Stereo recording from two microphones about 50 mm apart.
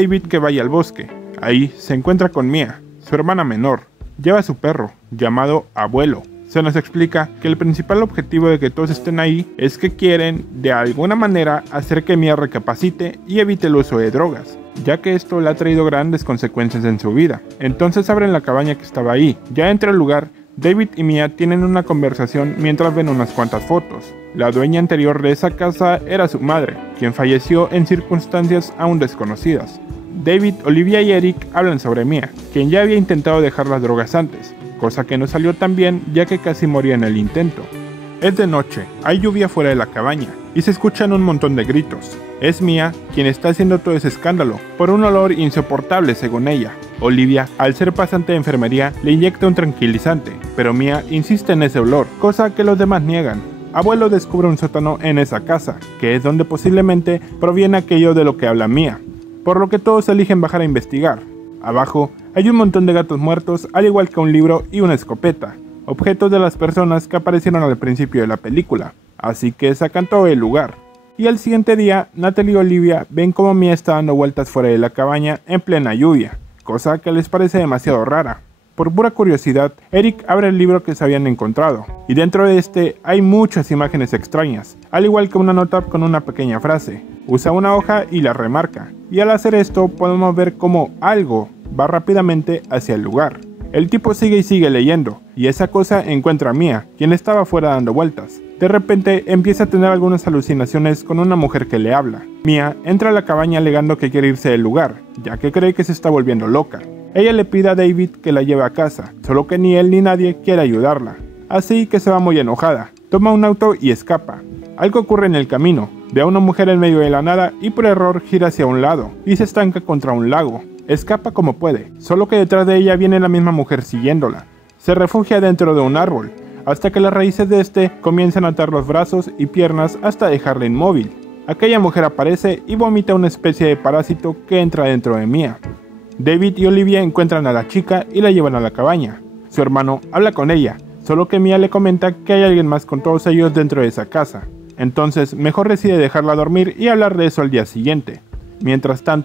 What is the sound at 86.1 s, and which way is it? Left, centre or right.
Speech, right.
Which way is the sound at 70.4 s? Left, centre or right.
Right.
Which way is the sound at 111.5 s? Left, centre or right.
Right.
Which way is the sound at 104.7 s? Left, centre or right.
Centre.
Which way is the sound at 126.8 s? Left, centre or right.
Right.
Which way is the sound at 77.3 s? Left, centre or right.
Right.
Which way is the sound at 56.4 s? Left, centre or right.
Right.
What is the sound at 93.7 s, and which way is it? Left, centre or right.
Speech, right.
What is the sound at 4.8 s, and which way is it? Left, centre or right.
Speech, centre.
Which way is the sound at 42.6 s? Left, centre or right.
Centre.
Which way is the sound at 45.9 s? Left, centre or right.
Centre.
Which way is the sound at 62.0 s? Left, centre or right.
Right.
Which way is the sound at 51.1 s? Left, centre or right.
Centre.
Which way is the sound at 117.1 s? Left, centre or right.
Centre.